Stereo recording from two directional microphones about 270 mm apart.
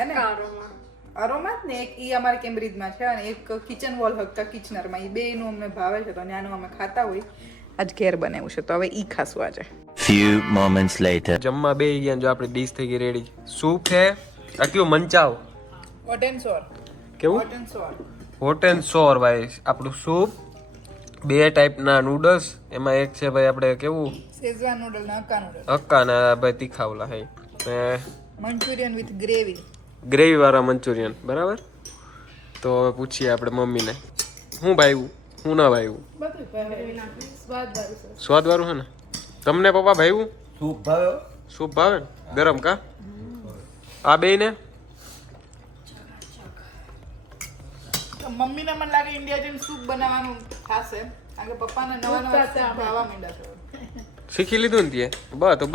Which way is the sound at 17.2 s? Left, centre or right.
Centre.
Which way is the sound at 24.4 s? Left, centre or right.
Right.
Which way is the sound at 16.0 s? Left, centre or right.
Right.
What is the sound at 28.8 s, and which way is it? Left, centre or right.
Cutlery, right.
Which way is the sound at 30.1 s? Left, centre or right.
Centre.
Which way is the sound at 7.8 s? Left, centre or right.
Centre.